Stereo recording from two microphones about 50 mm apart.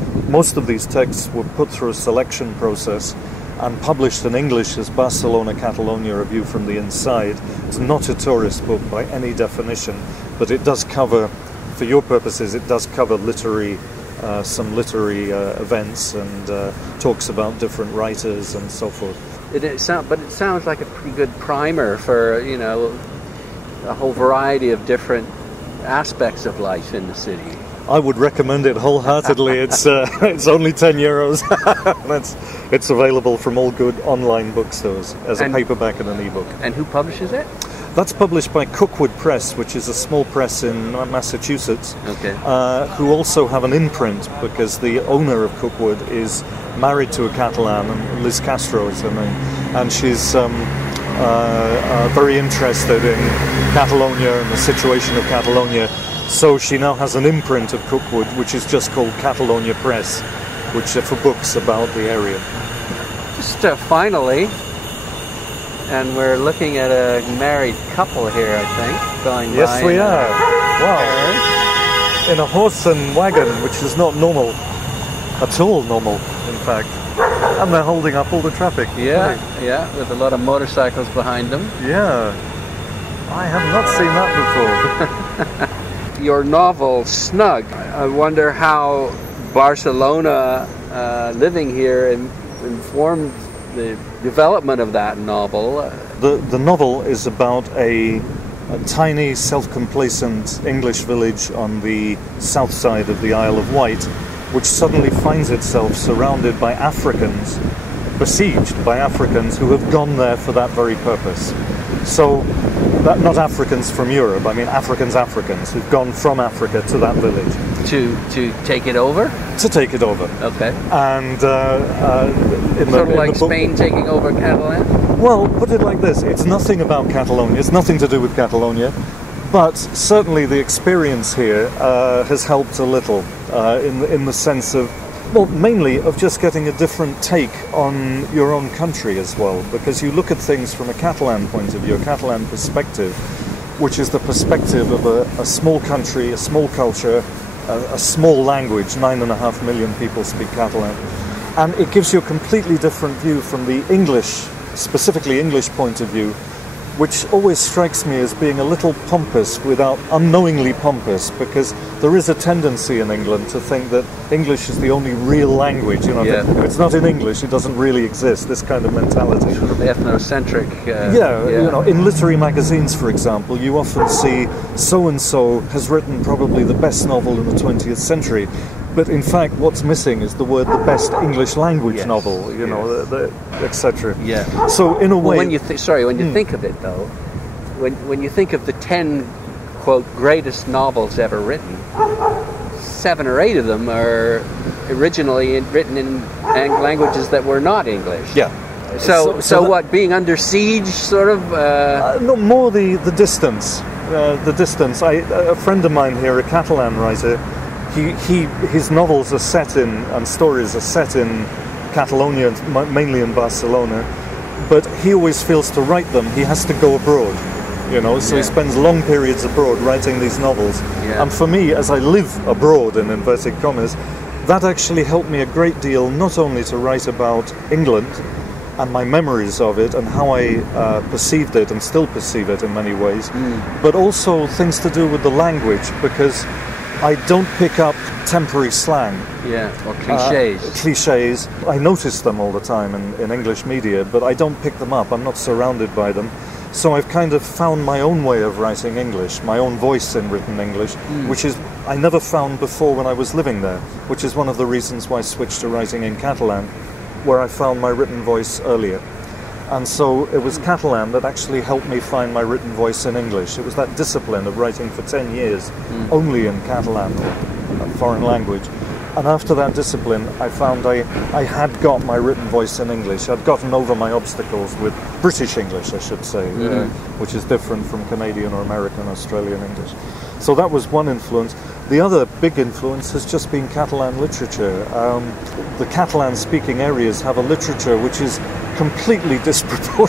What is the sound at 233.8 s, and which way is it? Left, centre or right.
Speech, centre.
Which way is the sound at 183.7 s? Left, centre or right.
Centre.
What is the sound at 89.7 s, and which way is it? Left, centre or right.
Speech, centre.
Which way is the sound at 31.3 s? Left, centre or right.
Centre.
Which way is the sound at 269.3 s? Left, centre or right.
Centre.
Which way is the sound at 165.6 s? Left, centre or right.
Centre.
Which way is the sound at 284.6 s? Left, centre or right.
Centre.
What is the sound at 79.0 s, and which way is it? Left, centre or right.
Speech, centre.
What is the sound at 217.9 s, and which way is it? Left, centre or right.
Speech, left.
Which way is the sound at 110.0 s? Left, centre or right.
Left.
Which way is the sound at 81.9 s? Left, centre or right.
Centre.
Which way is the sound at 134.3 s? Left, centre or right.
Centre.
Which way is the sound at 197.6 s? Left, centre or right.
Centre.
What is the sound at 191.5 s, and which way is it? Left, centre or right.
Speech, centre.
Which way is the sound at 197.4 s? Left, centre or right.
Centre.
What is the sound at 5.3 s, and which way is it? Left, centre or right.
Speech, left.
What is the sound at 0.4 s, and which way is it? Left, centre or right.
Speech, centre.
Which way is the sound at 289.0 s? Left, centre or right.
Centre.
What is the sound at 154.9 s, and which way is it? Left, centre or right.
Speech, centre.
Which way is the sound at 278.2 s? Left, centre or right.
Centre.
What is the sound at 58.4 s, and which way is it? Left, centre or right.
Speech, centre.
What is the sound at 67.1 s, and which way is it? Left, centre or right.
Speech, centre.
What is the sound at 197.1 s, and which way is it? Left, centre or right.
Speech, centre.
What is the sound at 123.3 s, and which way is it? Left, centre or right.
Speech, left.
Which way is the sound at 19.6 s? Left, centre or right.
Centre.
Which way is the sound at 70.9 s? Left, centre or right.
Centre.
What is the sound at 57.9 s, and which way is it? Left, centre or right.
Speech, left.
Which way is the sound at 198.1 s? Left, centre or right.
Centre.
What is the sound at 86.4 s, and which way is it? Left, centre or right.
Speech, left.